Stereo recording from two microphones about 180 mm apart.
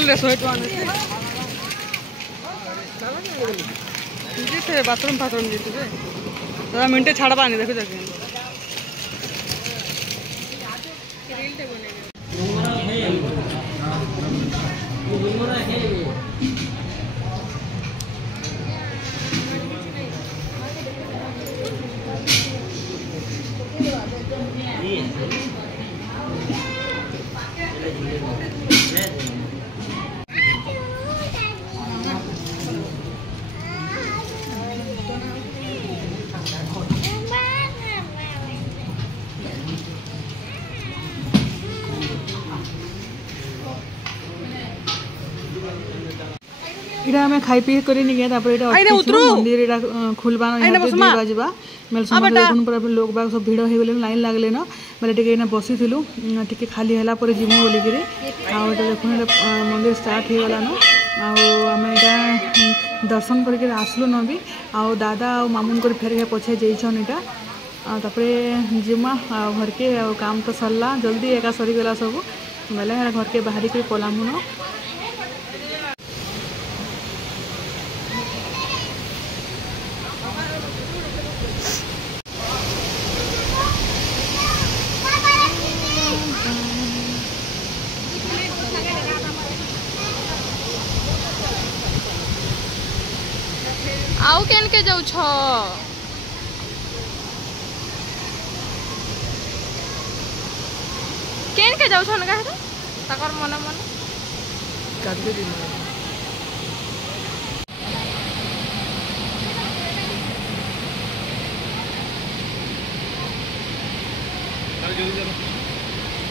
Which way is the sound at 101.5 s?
5° left (ahead or behind).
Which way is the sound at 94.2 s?
20° left (ahead or behind).